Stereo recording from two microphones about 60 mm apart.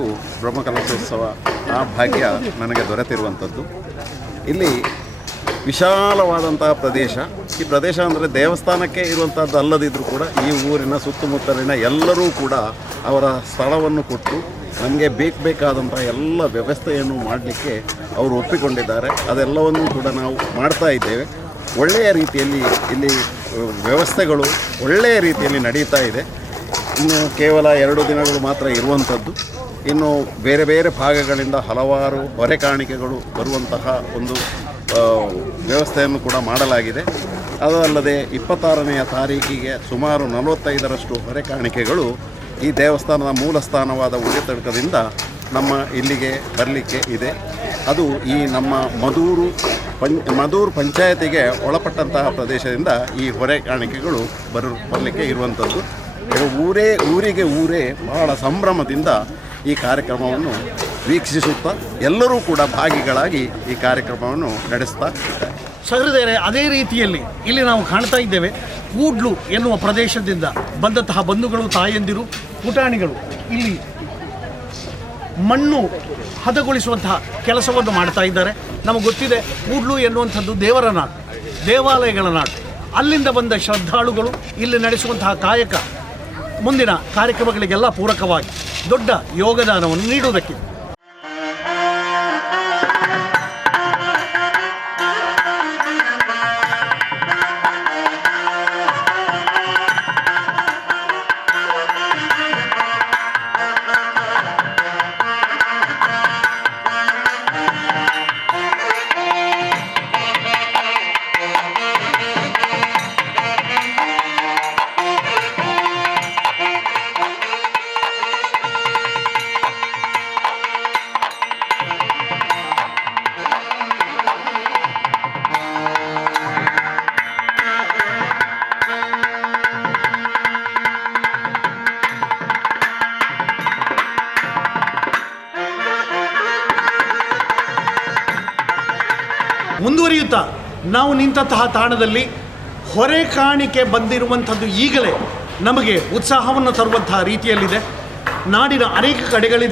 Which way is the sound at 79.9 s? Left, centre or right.
Centre.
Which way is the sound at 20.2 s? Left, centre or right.
Centre.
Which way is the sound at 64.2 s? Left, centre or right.
Centre.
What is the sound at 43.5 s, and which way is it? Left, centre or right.
Speech, centre.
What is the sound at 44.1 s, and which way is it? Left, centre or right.
Speech, left.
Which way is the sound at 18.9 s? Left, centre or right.
Centre.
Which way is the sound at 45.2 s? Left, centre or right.
Left.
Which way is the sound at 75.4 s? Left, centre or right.
Centre.